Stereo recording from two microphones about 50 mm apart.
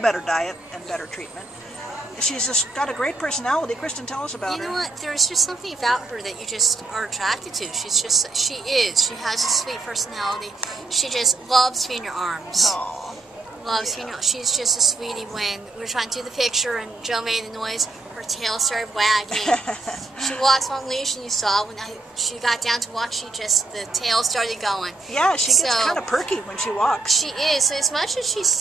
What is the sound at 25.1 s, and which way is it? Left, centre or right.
Speech, centre.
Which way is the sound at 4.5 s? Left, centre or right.
Centre.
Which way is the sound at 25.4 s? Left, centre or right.
Centre.